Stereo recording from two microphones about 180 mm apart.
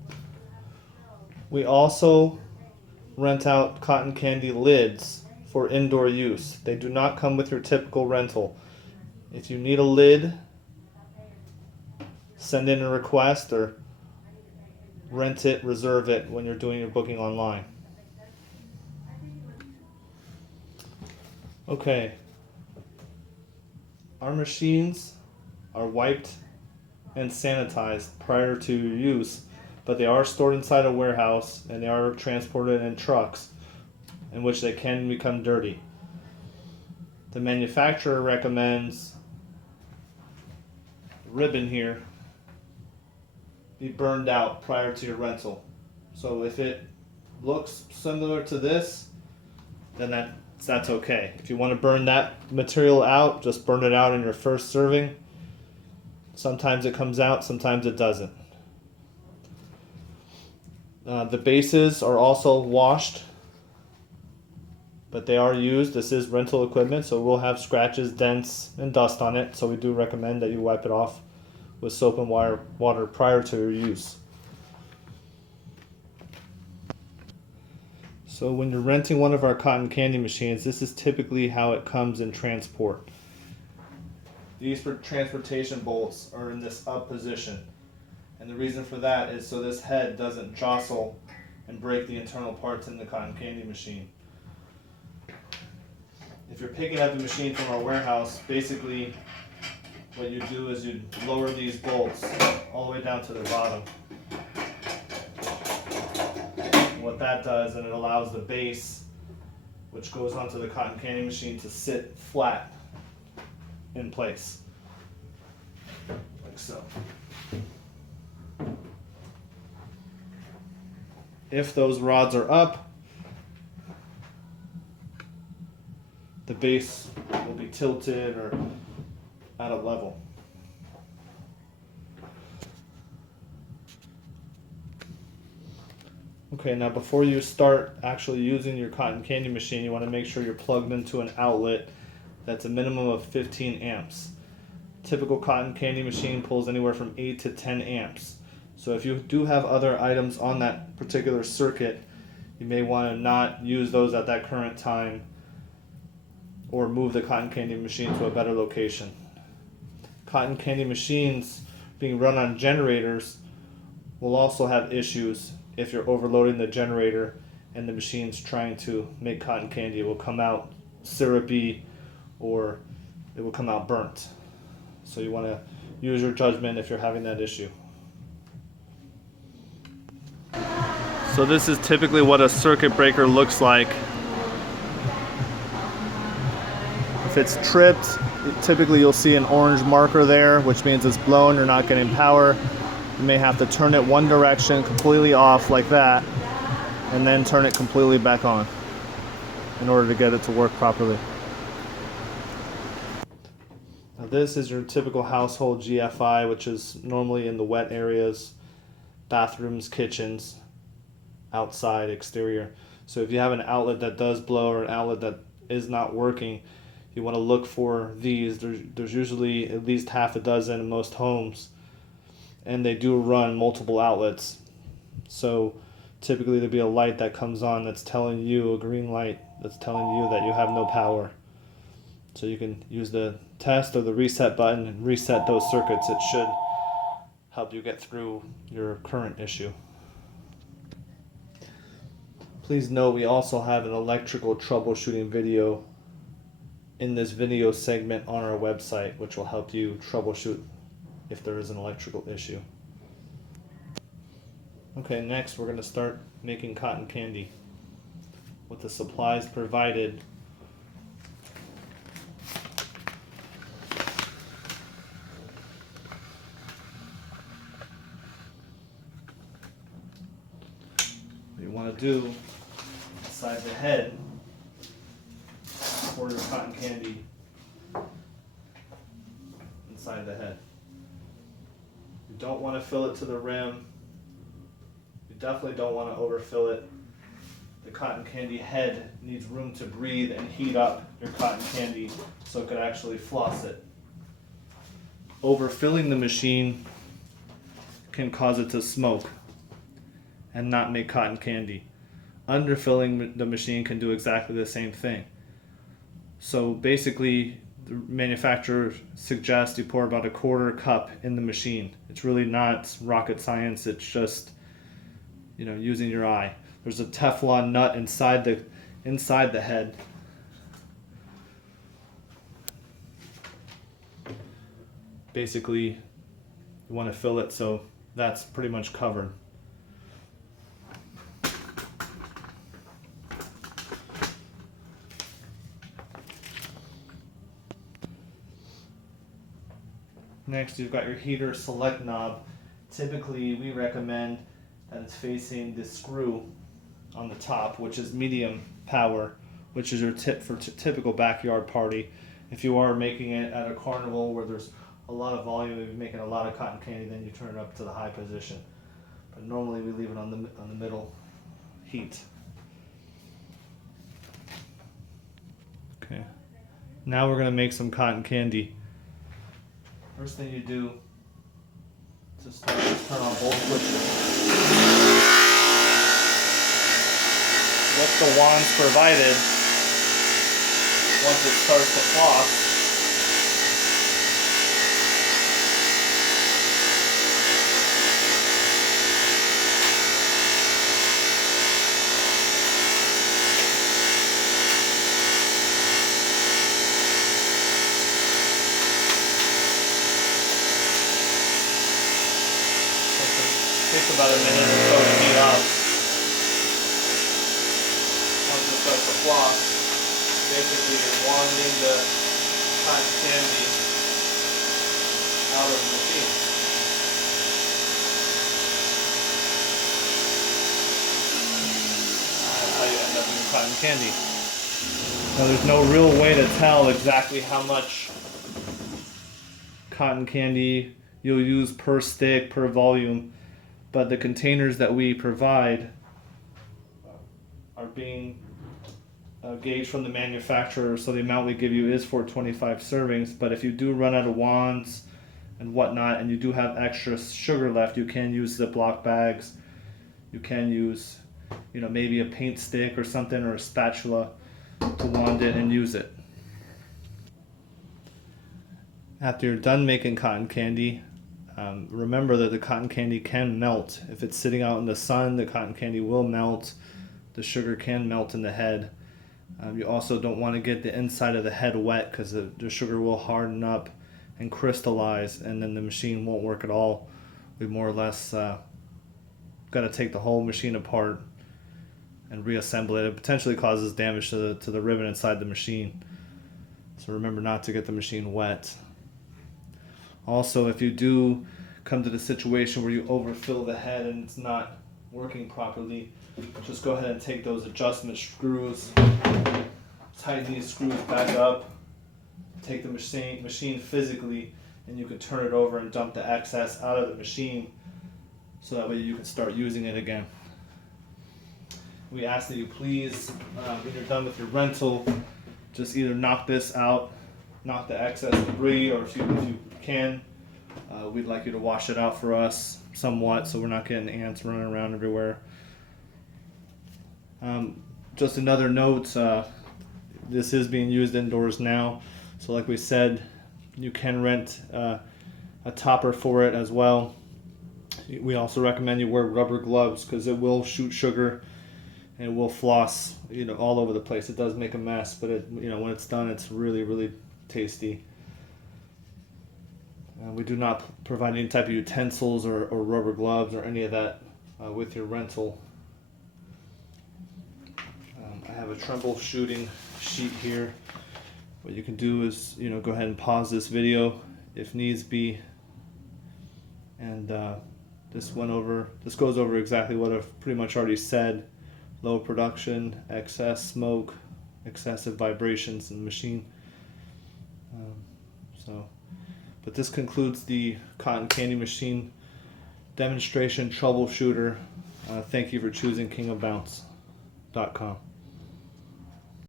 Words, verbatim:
We also rent out cotton candy lids for indoor use. They do not come with your typical rental. If you need a lid, send in a request or rent it, reserve it when you're doing your booking online. Okay. Our machines are wiped and sanitized prior to your use, but they are stored inside a warehouse and they are transported in trucks in which they can become dirty. The manufacturer recommends ribbon here be burned out prior to your rental. So if it looks similar to this, then that, that's okay. If you want to burn that material out, just burn it out in your first serving. Sometimes it comes out, sometimes it doesn't. Uh, the bases are also washed, but they are used. This is rental equipment, so we'll have scratches, dents, and dust on it. So we do recommend that you wipe it off with soap and wire, water prior to your use. So when you're renting one of our cotton candy machines, this is typically how it comes in transport. These transportation bolts are in this up position. And the reason for that is so this head doesn't jostle and break the internal parts in the cotton candy machine. If you're picking up the machine from our warehouse, basically what you do is you lower these bolts all the way down to the bottom. And what that does, and it allows the base, which goes onto the cotton candy machine, to sit flat in place, like so. If those rods are up, the base will be tilted or out of level. Okay, now before you start actually using your cotton candy machine, you want to make sure you're plugged into an outlet that's a minimum of fifteen amps. Typical cotton candy machine pulls anywhere from eight to ten amps. So if you do have other items on that particular circuit, you may want to not use those at that current time or move the cotton candy machine to a better location. cotton candy machines being run on generators will also have issues if you're overloading the generator and the machine's trying to make cotton candy. It will come out syrupy or it will come out burnt. So you want to use your judgment if you're having that issue. So this is typically what a circuit breaker looks like. If it's tripped, typically you'll see an orange marker there, which means it's blown, you're not getting power. You may have to turn it one direction completely off like that, and then turn it completely back on in order to get it to work properly. Now this is your typical household G F I, which is normally in the wet areas, bathrooms, kitchens, outside, exterior. So if you have an outlet that does blow or an outlet that is not working, you want to look for these. There's, there's usually at least half a dozen in most homes, and they do run multiple outlets. So typically there'll be a light that comes on that's telling you, a green light that's telling you that you have no power. So you can use the test or the reset button and reset those circuits. It should help you get through your current issue. Please note we also have an electrical troubleshooting video in this video segment on our website, which will help you troubleshoot if there is an electrical issue. Okay, next we're going to start making cotton candy with the supplies provided. What you want to do inside the head for your cotton candy, inside the head. You don't want to fill it to the rim. You definitely don't want to overfill it. The cotton candy head needs room to breathe and heat up your cotton candy so it could actually floss it. Overfilling the machine can cause it to smoke and not make cotton candy. Underfilling the machine can do exactly the same thing. So basically, the manufacturer suggests you pour about a quarter cup in the machine. It's really not rocket science. It's just, you know, using your eye. There's a Teflon nut inside the inside the head. Basically, you want to fill it so that's pretty much covered. Next, you've got your heater select knob. Typically, we recommend that it's facing the screw on the top, which is medium power, which is your tip for t typical backyard party. If you are making it at a carnival where there's a lot of volume, if you're making a lot of cotton candy, then you turn it up to the high position. But normally we leave it on the on the middle heat. Okay. Now we're gonna make some cotton candy. First thing you do to start is turn on both switches. With the wands provided, once it starts to floss, takes about a minute or so to heat up. Once it starts to floss, basically you're wanding the cotton candy out of the machine. That's how you end up using cotton candy. Now there's no real way to tell exactly how much cotton candy you'll use per stick, per volume. But the containers that we provide are being uh, gauged from the manufacturer, so the amount we give you is for twenty-five servings. But if you do run out of wands and whatnot, and you do have extra sugar left, you can use Ziploc bags. You can use, you know, maybe a paint stick or something, or a spatula to wand it and use it. After you're done making cotton candy, Um, remember that the cotton candy can melt. If it's sitting out in the sun, the cotton candy will melt. The sugar can melt in the head. Um, you also don't want to get the inside of the head wet, because the, the sugar will harden up and crystallize, and then the machine won't work at all. We more or less uh, got to take the whole machine apart and reassemble it. It potentially causes damage to the, to the ribbon inside the machine. So remember not to get the machine wet. Also, if you do come to the situation where you overfill the head and it's not working properly, just go ahead and take those adjustment screws, tighten these screws back up, take the machine, machine physically, and you can turn it over and dump the excess out of the machine, so that way you can start using it again. We ask that you please, uh, when you're done with your rental, just either knock this out, knock the excess debris, or if you, if you can, uh, we'd like you to wash it out for us somewhat, so we're not getting ants running around everywhere. Um, just another note, uh, this is being used indoors now, so like we said, you can rent uh, a topper for it as well. We also recommend you wear rubber gloves, because it will shoot sugar and it will floss, you know, all over the place. It does make a mess, but it, you know, when it's done, it's really, really tasty. Uh, we do not provide any type of utensils or, or rubber gloves or any of that uh, with your rental. Um, I have a troubleshooting sheet here. What you can do is, you know, go ahead and pause this video if needs be, and uh, this went over. This goes over exactly what I've pretty much already said: low production, excess smoke, excessive vibrations in the machine. Um, so, but this concludes the cotton candy machine demonstration troubleshooter. Uh, thank you for choosing king of bounce dot com.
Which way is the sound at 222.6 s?
30° left (ahead or behind).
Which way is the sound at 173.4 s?
45° left (ahead or behind).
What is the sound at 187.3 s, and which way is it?
Speech, 20° right (ahead or behind).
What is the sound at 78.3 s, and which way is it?
Speech, 35° left (ahead or behind).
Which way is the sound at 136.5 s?
35° left (ahead or behind).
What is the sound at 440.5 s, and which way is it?
Speech, 55° left (ahead or behind).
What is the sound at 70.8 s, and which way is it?
Speech, 30° left (ahead or behind).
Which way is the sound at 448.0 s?
60° left (ahead or behind).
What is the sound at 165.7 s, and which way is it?
Speech, 45° left (ahead or behind).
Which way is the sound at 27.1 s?
50° left (ahead or behind).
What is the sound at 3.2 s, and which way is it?
Speech, 25° left (ahead or behind).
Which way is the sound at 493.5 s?
35° left (ahead or behind).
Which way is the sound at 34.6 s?
45° left (ahead or behind).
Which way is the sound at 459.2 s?
40° left (ahead or behind).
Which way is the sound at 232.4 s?
35° left (ahead or behind).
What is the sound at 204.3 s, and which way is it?
Speech, 25° left (ahead or behind).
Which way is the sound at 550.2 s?
35° left (ahead or behind).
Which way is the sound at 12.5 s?
20° left (ahead or behind).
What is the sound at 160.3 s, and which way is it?
Speech, 45° left (ahead or behind).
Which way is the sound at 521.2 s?
55° left (ahead or behind).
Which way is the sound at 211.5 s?
30° left (ahead or behind).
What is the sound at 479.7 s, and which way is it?
Speech, 55° left (ahead or behind).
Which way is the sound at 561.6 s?
35° left (ahead or behind).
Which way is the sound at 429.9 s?
55° left (ahead or behind).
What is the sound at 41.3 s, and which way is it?
Speech, 55° left (ahead or behind).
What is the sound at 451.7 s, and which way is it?
Speech, 60° left (ahead or behind).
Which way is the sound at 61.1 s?
35° left (ahead or behind).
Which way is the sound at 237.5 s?
30° left (ahead or behind).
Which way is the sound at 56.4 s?
30° left (ahead or behind).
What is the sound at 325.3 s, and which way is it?
Speech, 30° left (ahead or behind).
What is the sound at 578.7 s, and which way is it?
Speech, 40° left (ahead or behind).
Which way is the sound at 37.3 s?
45° left (ahead or behind).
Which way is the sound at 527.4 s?
45° left (ahead or behind).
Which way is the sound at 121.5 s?
50° left (ahead or behind).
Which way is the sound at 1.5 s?
20° left (ahead or behind).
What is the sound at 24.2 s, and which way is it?
Speech, 50° left (ahead or behind).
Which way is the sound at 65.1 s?
25° left (ahead or behind).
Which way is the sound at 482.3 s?
55° left (ahead or behind).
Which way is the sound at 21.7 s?
40° left (ahead or behind).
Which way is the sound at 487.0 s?
45° left (ahead or behind).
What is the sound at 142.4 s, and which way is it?
Speech, 45° left (ahead or behind).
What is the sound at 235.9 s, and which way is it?
Speech, 35° left (ahead or behind).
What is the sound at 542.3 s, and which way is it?
Speech, 40° left (ahead or behind).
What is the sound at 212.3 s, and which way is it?
Speech, 30° left (ahead or behind).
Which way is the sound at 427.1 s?
50° left (ahead or behind).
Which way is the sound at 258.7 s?
35° left (ahead or behind).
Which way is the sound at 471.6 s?
50° left (ahead or behind).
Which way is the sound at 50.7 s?
50° left (ahead or behind).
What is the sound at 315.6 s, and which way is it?
Speech, 60° left (ahead or behind).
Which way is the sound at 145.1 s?
45° left (ahead or behind).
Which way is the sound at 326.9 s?
35° left (ahead or behind).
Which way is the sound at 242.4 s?
25° left (ahead or behind).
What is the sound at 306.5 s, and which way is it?
Speech, 55° left (ahead or behind).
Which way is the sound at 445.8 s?
55° left (ahead or behind).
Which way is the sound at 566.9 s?
40° left (ahead or behind).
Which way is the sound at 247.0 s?
30° left (ahead or behind).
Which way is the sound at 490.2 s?
50° left (ahead or behind).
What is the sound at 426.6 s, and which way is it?
Speech, 60° left (ahead or behind).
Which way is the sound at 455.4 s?
60° left (ahead or behind).